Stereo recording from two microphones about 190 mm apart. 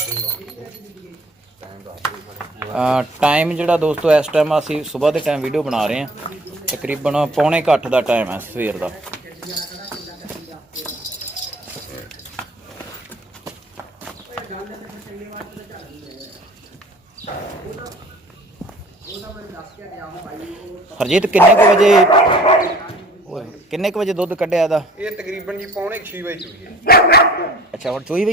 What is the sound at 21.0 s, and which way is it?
A man's voice, 5° right (ahead or behind).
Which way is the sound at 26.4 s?
55° left (ahead or behind).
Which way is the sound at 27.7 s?
5° right (ahead or behind).